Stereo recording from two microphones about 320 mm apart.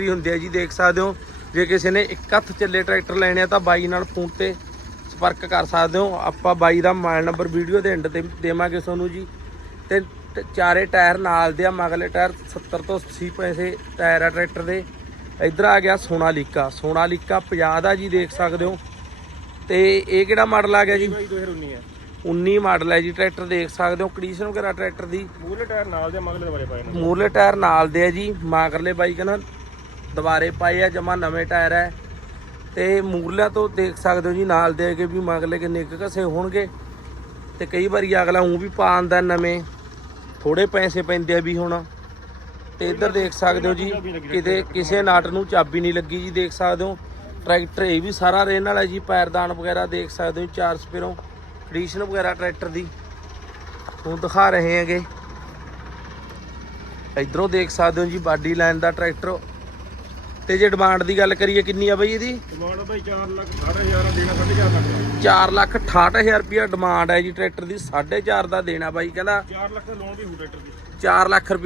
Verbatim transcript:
ਹੁੰਦੇ ਆ ਜੀ, ਦੇਖ ਸਕਦੇ ਹੋ। ਜੇ ਕਿਸੇ ਨੇ ਇੱਕ ਹੱਥ ਚੱਲੇ ਟਰੈਕਟਰ ਲੈਣੇ ਆ ਤਾਂ ਬਾਈ ਨਾਲ ਫੋਨ ਤੇ ਸੰਪਰਕ ਕਰ ਸਕਦੇ ਹੋ। ਆਪਾਂ ਬਾਈ ਦਾ ਮੋਬਾਈਲ ਨੰਬਰ ਵੀਡੀਓ ਦੇ ਐਂਡ ਤੇ ਦੇਵਾਂਗੇ ਤੁਹਾਨੂੰ ਜੀ। ਤੇ ਚਾਰੇ ਟਾਇਰ ਨਾਲ ਦੇ ਆ, ਮਗਲੇ ਟਾਇਰ ਸੱਤਰ ਤੋਂ ਅੱਸੀ ਪੈਸੇ ਟਾਇਰ ਆ ਟਰੈਕਟਰ ਦੇ। ਇੱਧਰ ਆ ਗਿਆ ਸੋਨਾਲੀਕਾ, ਸੋਨਾਲੀਕਾ ਪੰਜਾਹ ਦਾ ਜੀ, ਦੇਖ ਸਕਦੇ ਹੋ। ਤੇ ਇਹ ਕਿਹੜਾ ਮਾਡਲ ਆ ਗਿਆ ਜੀ? ਦੋ ਹਜ਼ਾਰ ਉੱਨੀ ਹੈ, ਉੱਨੀ ਮਾਡਲ ਹੈ ਜੀ ਟਰੈਕਟਰ, ਦੇਖ ਸਕਦੇ ਹੋ। ਕੰਡੀਸ਼ਨ ਵਗੈਰਾ ਟਰੈਕਟਰ ਦੀ, ਮੂਰਲੇ ਟਾਇਰ ਨਾਲ ਦੇ ਮਗਲੇ ਦੁਬਾਰੇ ਪਾਏ ਨੇ, ਮੂਰਲੇ ਟਾਇਰ ਨਾਲ ਦੇ ਆ ਜੀ, ਮਗਰਲੇ ਬਾਈ ਕਹਿੰਦਾ ਦੁਬਾਰੇ ਪਾਏ ਆ, ਜਮਾ ਨਵੇਂ ਟਾਇਰ ਹੈ। ਤੇ ਮੂਰਲਿਆਂ ਤੋਂ ਦੇਖ ਸਕਦੇ ਹੋ ਜੀ ਨਾਲ ਦੇ ਕੇ ਵੀ ਮਗਲੇ ਕਿੰਨੇ ਕੁ ਘਸੇ ਹੋਣਗੇ। ਤੇ ਕਈ ਵਾਰੀ ਅਗਲਾ ਊਂ ਵੀ ਪਾ ਆਉਂਦਾ ਨਵੇਂ, ਥੋੜੇ ਪੈਸੇ ਪੈਂਦੇ ਆ ਵੀ ਹੁਣ। ਤੇ ਇੱਧਰ ਦੇਖ ਸਕਦੇ ਹੋ ਜੀ ਕਿਤੇ ਕਿਸੇ ਨਾਟ ਨੂੰ ਚਾਬੀ ਨਹੀਂ ਲੱਗੀ ਜੀ, ਦੇਖ ਸਕਦੇ ਹੋ। ਟਰੈਕਟਰ ਇਹ ਵੀ ਸਾਰਾ ਰਹਿਣ ਵਾਲਾ ਜੀ, ਪੈਰਦਾਨ ਵਗੈਰਾ ਦੇਖ ਸਕਦੇ ਹੋ, ਚਾਰ ਸਪੇਰੋਂ ਕੰਡੀਸ਼ਨ ਵਗੈਰਾ ਟਰੈਕਟਰ ਦੀ ਹੁਣ ਦਿਖਾ ਰਹੇ ਹੈਗੇ। ਇੱਧਰੋਂ ਦੇਖ ਸਕਦੇ ਹੋ ਜੀ ਬਾਡੀ ਲਾਈਨ ਦਾ ਟਰੈਕਟਰ। ਤੇ ਜੇ ਡਿਮਾਂਡ ਦੀ ਗੱਲ ਕਰੀਏ ਕਿੰਨੀ ਆ ਬਈ ਇਹਦੀ? ਡਿਮਾਂਡ ਬਈ ਚਾਰ ਲੱਖ ਅਠਾਹਠ ਹਜ਼ਾਰ ਦੇਣਾ, ਸਾਢੇ ਚਾਰ ਲੱਖ ਚਾਰ ਲੱਖ ਅਠਾਹਠ ਹਜ਼ਾਰ ਰੁਪਇਆ ਡਿਮਾਂਡ ਹੈ ਜੀ ਟਰੈਕਟਰ ਦੀ। ਸਾਢੇ ਚਾਰ ਦਾ ਦੇਣਾ ਬਾਈ ਕਹਿੰਦਾ। ਚਾਰ ਲੱਖ ਦਾ ਲੋਨ ਵੀ ਹੋਊ ਟਰੈਕਟਰ ਦੀ, ਚਾਰ ਲੱਖ ਰੁਪਏ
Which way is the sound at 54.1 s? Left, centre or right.
Centre.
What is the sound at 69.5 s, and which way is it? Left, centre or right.
Speech, centre.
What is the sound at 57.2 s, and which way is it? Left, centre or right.
Speech, centre.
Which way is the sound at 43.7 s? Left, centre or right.
Left.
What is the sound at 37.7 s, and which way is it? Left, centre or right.
Speech, centre.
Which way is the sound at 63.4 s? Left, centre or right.
Right.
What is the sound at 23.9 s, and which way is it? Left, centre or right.
Speech, centre.